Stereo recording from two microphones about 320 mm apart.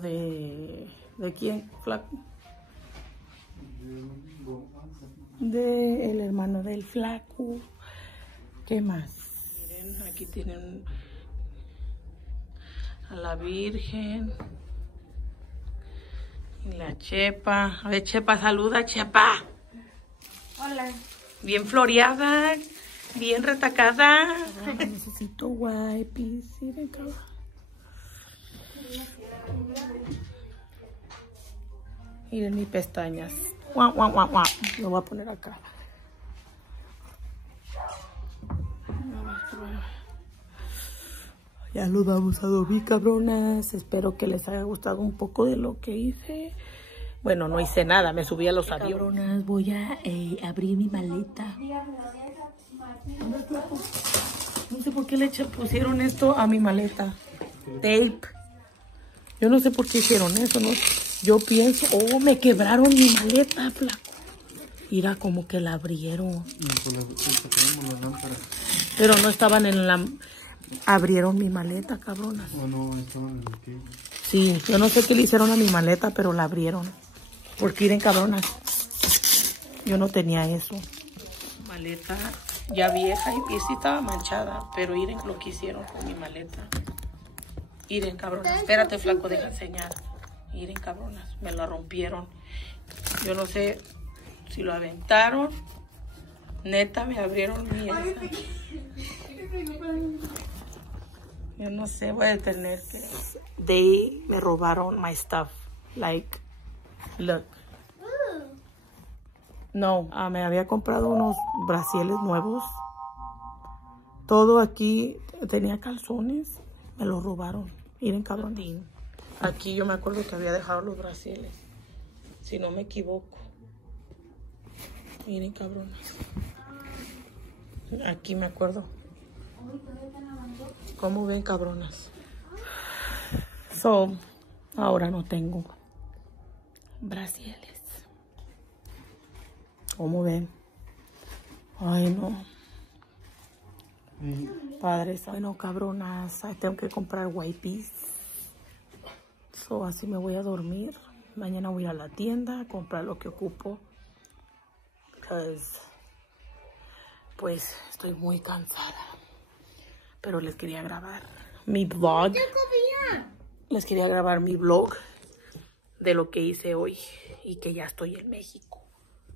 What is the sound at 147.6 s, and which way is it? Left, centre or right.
Speech, left.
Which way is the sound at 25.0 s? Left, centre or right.
Centre.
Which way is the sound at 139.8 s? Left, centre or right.
Centre.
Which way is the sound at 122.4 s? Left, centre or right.
Centre.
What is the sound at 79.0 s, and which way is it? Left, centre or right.
Tearing, centre.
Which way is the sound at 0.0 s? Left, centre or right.
Centre.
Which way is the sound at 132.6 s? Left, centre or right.
Centre.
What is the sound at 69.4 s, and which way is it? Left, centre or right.
Speech, centre.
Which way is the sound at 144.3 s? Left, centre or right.
Centre.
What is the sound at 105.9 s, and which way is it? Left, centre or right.
Speech, centre.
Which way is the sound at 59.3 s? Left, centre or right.
Centre.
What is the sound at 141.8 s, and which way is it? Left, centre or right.
Speech, centre.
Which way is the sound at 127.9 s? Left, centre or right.
Centre.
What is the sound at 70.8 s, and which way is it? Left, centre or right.
Speech, centre.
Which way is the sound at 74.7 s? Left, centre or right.
Centre.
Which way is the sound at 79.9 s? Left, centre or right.
Centre.